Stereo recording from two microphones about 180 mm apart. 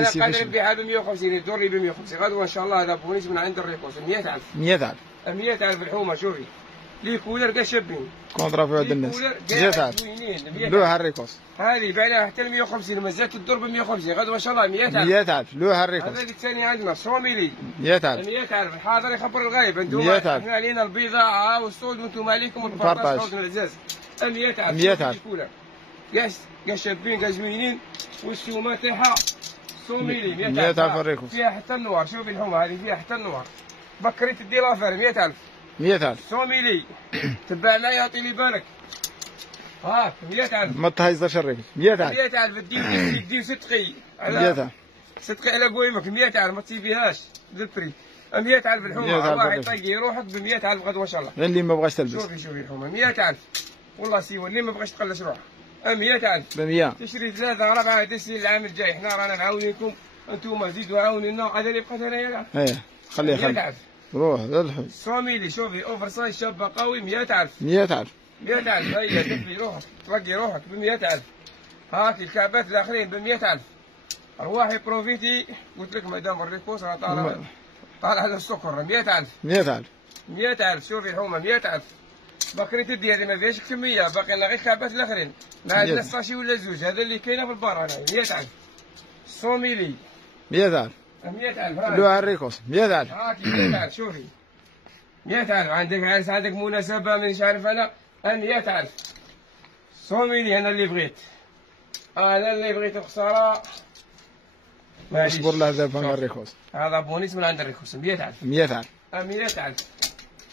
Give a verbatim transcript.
انا قادر نبيعها ب مئة وخمسين، الدوري ب مئة وخمسين، غدوه ان شاء الله هذا بونيس من عند الريكوس مئة ألف. مئة ألف. مئة ألف الحومه شوفي. لي كولر كشبين. كونترا في عند الناس. مئة ألف. لوها الريكوس. هذه بايعها حتى ل مئة وخمسين، مازالت الدور ب مئة وخمسين، غدوه ان شاء الله مئة ألف. مئة ألف لوها الريكوس. هذا الثاني عندنا صوميلي. مئة ألف. مئة ألف، الحاضر يخبر الغايب، انتم احنا علينا البيضاء والسود وانتم عليكم الفرطاج حوض العزاز. مئة ألف. مئة ألف. قاس قاس شابين قاس زوينين والسومه تاعها صوميلي مئة ألف الريكوس، فيها حتى النوار، شوفي الحومه هذه فيها حتى النوار، بكري تدي لافير مئة ألف. مئة ألف صوميلي تبع معايا يعطي لي بالك. هاك مئة ألف ما تهزرش الريكوس. مئة ألف. مئة ألف الدين الدين صدقي على مئة ألف صدقي على قويمك. مئة ألف ما تسيبيهاش ذا البري. مئة ألف الحومه، الله يطيقي روحك ب مئة ألف غدوه ان شاء الله. اللي ما بغاش تلبس شوفي شوفي الحومه مئة ألف والله سيوا، اللي ما بغاش تقلش روحك. مئة ألف ب مئة تشري ثلاثة أربعة تسري العام الجاي، احنا رانا نعاونيكم، انتم زيدوا عاونينا. هذا اللي بقات هنايا ايه خليه خليه روح ذبحوا. صوميلي شوفي اوفر سايز شابه قوي مئة ألف. مئة ألف. مئة ألف هيا تفي روحك ترقي روحك ب مئة ألف. هاك الكعبات الاخرين ب مئة ألف. ارواحي بروفيتي قلت لك مدام الريكوس راه طالع طالع على السكر. مئة ألف. مئة ألف. مئة ألف شوفي الحومه مئة ألف. باقي تدي هذه ما فيهاش كميه، باقي لنا غير الكعبات الاخرين مع هذا الساشي ولا زوج، هذا اللي كاينه في البار هنا. مئة ألف. صوميلي مئة ألف. مئة ألف لوها الريكوس مئة ألف. هاكي مئة ألف شوفي مئة ألف. عندك عرس عندك مناسبه مانيش عارف انا. مئة ألف. صوميلي انا اللي بغيت، انا اللي بغيت الخساره معليش. اصبر له ذا الريكوس، هذا بونيس من عند الريكوس. مئة ألف. مئة ألف. مئة ألف.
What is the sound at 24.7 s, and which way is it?
A man's voice, centre (ahead or behind).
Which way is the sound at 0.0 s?
20° left (ahead or behind).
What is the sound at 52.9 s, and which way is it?
A man's voice, 20° left (ahead or behind).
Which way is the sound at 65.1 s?
15° left (ahead or behind).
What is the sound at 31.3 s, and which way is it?
Speech, 20° left (ahead or behind).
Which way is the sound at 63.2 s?
10° left (ahead or behind).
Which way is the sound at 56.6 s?
Centre (ahead or behind).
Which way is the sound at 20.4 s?
15° left (ahead or behind).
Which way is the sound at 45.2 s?
20° left (ahead or behind).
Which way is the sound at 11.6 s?
20° left (ahead or behind).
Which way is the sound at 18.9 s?
20° left (ahead or behind).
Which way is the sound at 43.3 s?
20° left (ahead or behind).